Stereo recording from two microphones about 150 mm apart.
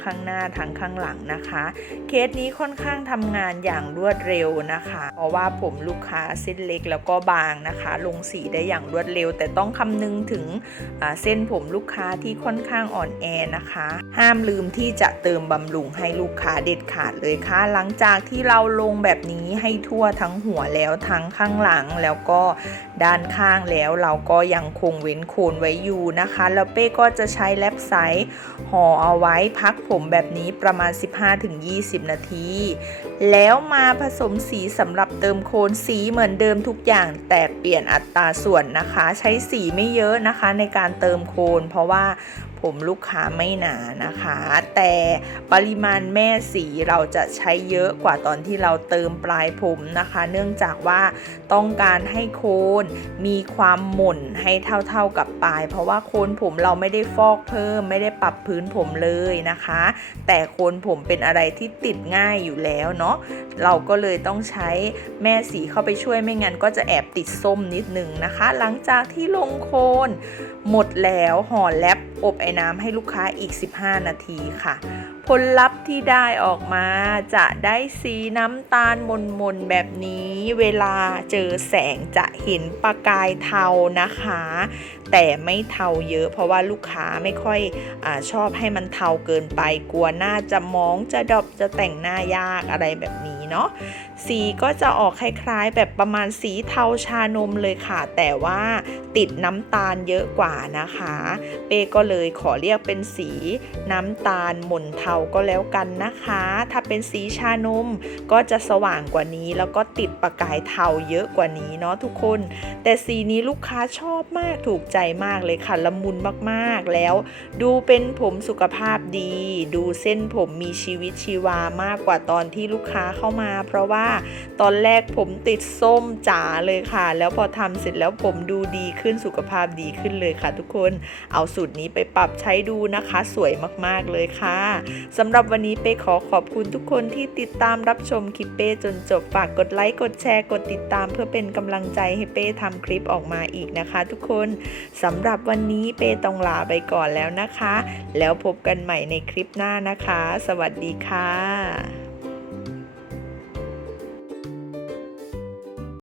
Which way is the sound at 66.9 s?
20° right (ahead or behind).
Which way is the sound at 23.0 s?
25° right (ahead or behind).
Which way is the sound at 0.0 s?
10° right (ahead or behind).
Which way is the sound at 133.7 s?
10° right (ahead or behind).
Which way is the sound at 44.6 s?
25° right (ahead or behind).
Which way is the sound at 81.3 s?
Centre (ahead or behind).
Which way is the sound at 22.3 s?
20° right (ahead or behind).